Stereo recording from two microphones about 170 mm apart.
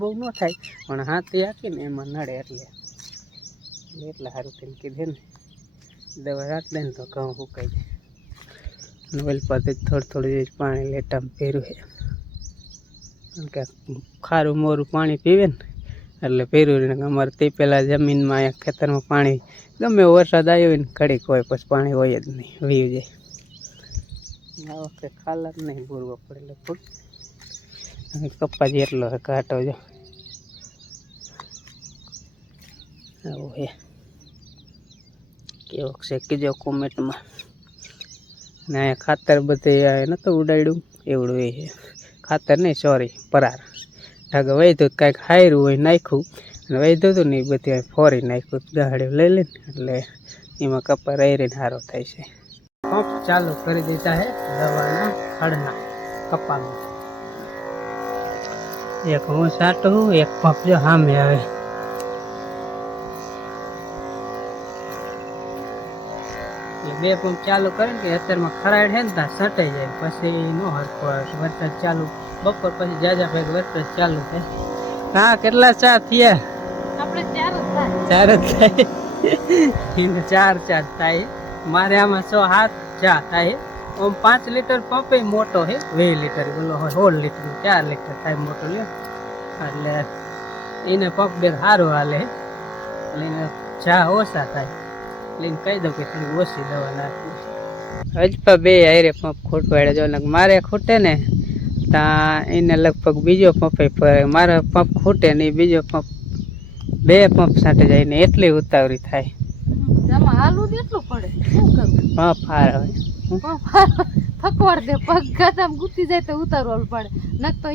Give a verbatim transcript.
બહુ ન થાય પણ હાથે હાકીને એમાં નડે એટલે એટલે સારું થઈને કીધે ને દવા રાખી દે ને તો ઘઉં સુકાઈ જાય. ઓઇલ પાસે થોડું થોડું પાણી લેટામાં ભેરું છે કારણ કે ખારું મોરું પાણી પીવે ને એટલે ભેરું. અમારે તે પહેલાં જમીનમાં અહીંયા ખેતરમાં પાણી ગમે વરસાદ આવ્યો હોય ને ઘડીક હોય પછી પાણી હોય જ નહીં, વીવ જાય. આ વખતે ખાલા નહીં ભૂરવો પડે લગભગ. અને કપાજી એટલો કાંટો જો આવું હે. કેવો છે કીજો કોમેન્ટમાં. અને અહીંયા ખાતર બધે નહોતું ઉડાડ્યું એવડું એ છે. ખાતર નહીં સોરી પરાર આગળ વહીધું કાંઈક હાર્યું હોય નાખ્યું અને વહીધું હતું ને એ બધી ફોરી નાખ્યું ગાડી લઈ લઈને એટલે એમાં કપા રહી રહીને સારો થાય છે. પંપ ચાલુ કરી દીધા છે દવાના ખડના કપામાં. એક હું સાટું એક પંપ જો સામે આવે. બે પંપ ચાલુ કરે ને કે અત્યારમાં ખરાડ છે ને ત્યાં સટાઈ જાય પછી ન હરખો વરસાદ ચાલુ બપોર પછી જાજા ભેગ વરસાદ ચાલુ થાય. હા કેટલા ચા થયા? આપણે ચાર જ થાય. ચાર જ થાય એને ચાર ચાર થાય. મારે આમાં સો હાથ ચા થાય. આમ પાંચ લીટર પંપે મોટો છે વીસ લીટર બોલો હોય સોળ લીટર ચાર લીટર થાય મોટો લે એટલે એને પંપ બે સારું હાલે એટલે એને ચા ઓછા થાય. લઈને કહી દઉં કે થોડી ઓછી દવા નાખી. હજપા બે આયરે પંપ ખૂટવાડે જો મારે ખૂટે ને ત્યાં એને લગભગ બીજો પંપે ફરે. મારો પંપ ખૂટે ને બીજો પંપ બે પંપ સાથે જાય ને એટલી ઉતાવળી થાય. પંપ હાર હોય થકવાડ દે પગ ગાતામાં ગુતી જાય તો ઉતારવાનું પડે નક તો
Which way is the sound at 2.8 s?
80° left.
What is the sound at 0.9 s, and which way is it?
Speech, 20° right (ahead or behind).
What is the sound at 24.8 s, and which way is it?
Speech, 20° right (ahead or behind).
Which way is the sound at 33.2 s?
Centre (ahead or behind).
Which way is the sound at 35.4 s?
5° left (ahead or behind).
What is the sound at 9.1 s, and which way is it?
Speech, 10° left (ahead or behind).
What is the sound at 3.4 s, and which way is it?
Bird, 80° left.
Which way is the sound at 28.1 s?
10° left (ahead or behind).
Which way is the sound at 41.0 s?
Centre (ahead or behind).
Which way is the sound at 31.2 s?
10° left (ahead or behind).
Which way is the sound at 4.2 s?
25° right (ahead or behind).